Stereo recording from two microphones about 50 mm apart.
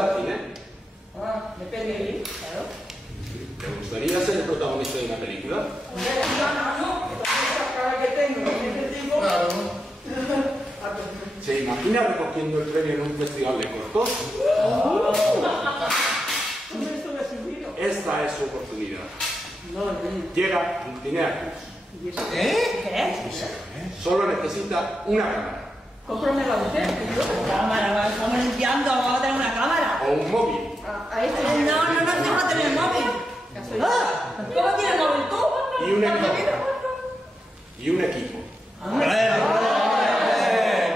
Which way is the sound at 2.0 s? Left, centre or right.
Centre.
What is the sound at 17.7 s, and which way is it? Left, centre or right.
A man's voice, centre.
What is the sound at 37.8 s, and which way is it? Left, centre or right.
Speech, centre.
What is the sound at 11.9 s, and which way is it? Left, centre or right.
Speech, centre.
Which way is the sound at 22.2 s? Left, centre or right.
Centre.